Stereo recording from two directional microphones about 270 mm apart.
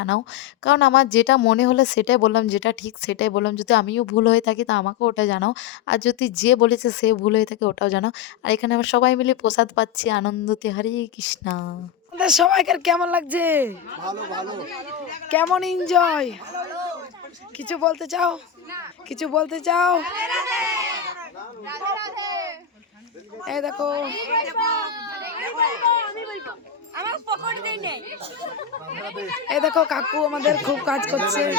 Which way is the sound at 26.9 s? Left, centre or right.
Centre.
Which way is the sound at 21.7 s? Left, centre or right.
Centre.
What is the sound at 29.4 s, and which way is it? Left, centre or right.
Speech, centre.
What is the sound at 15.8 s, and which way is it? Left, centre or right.
Speech, centre.